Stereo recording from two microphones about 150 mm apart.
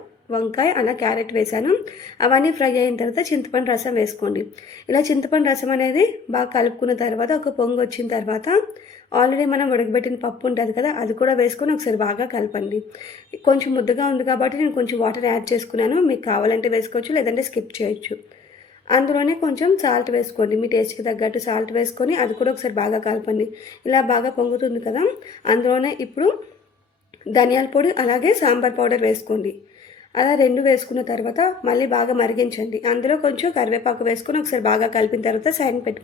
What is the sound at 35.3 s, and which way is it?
A woman's voice, 45° left (ahead or behind).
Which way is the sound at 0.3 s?
25° left (ahead or behind).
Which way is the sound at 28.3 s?
40° left (ahead or behind).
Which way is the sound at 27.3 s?
25° left (ahead or behind).